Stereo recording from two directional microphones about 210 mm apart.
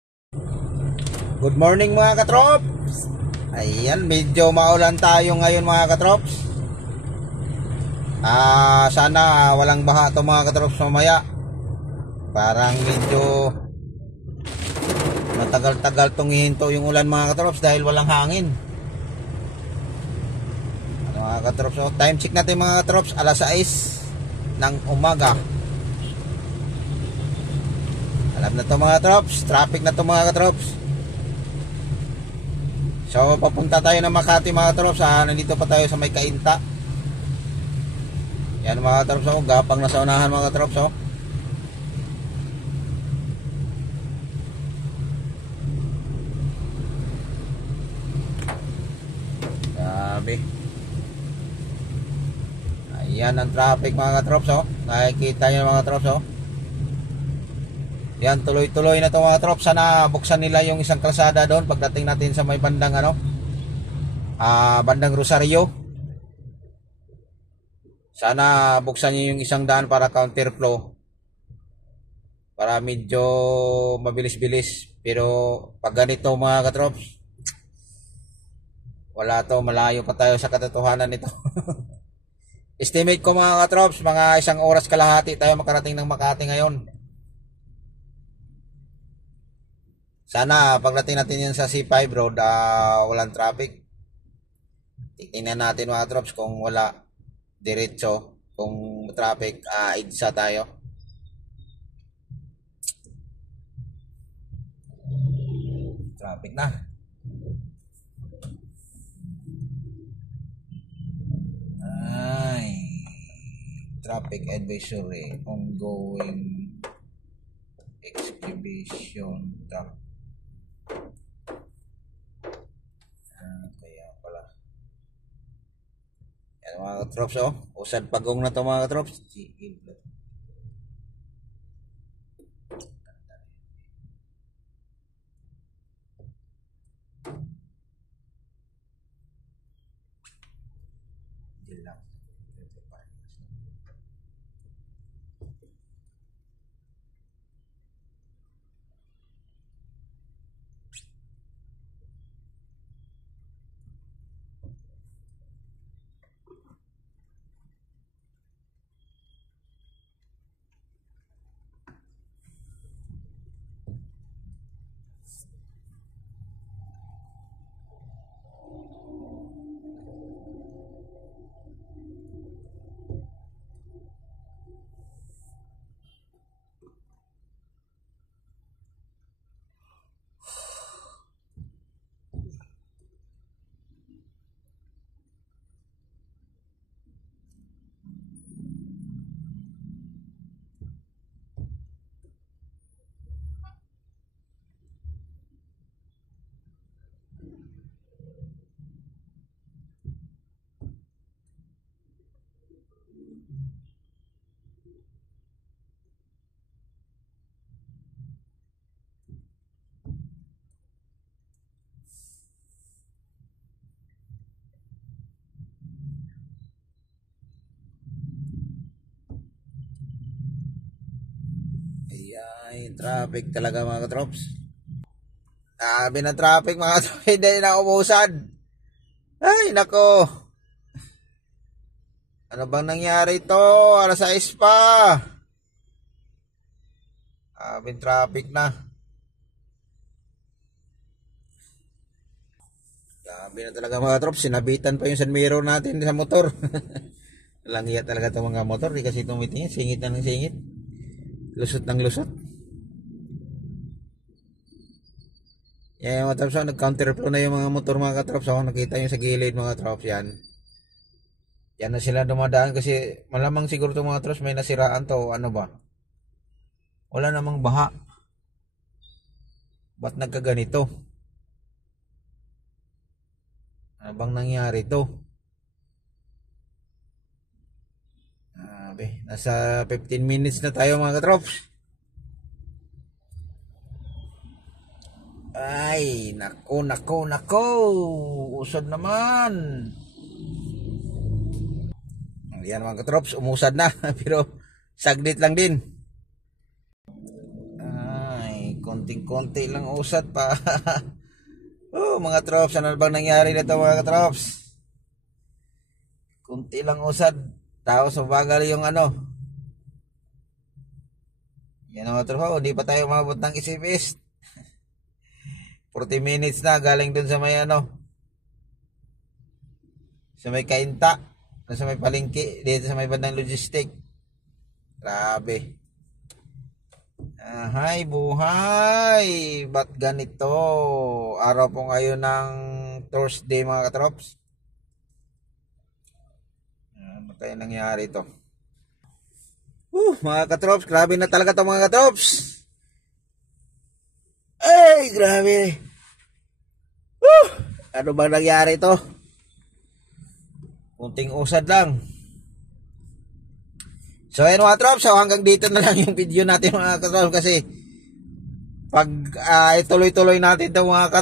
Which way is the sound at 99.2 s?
25° right (ahead or behind).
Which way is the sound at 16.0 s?
30° right (ahead or behind).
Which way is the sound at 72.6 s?
25° right (ahead or behind).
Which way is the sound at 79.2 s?
25° right (ahead or behind).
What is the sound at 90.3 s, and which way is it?
Speech, 25° right (ahead or behind).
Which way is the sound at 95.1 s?
25° right (ahead or behind).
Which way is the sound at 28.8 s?
30° right (ahead or behind).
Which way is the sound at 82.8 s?
25° right (ahead or behind).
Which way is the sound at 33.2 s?
25° right (ahead or behind).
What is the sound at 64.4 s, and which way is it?
Speech, 25° right (ahead or behind).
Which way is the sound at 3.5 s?
25° right (ahead or behind).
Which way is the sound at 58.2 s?
25° right (ahead or behind).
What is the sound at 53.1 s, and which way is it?
Speech, 25° right (ahead or behind).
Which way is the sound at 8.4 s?
25° right (ahead or behind).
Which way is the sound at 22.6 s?
30° right (ahead or behind).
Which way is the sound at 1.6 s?
25° right (ahead or behind).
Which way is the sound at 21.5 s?
25° right (ahead or behind).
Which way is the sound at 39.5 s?
20° right (ahead or behind).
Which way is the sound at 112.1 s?
30° right (ahead or behind).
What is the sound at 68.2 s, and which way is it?
Speech, 25° right (ahead or behind).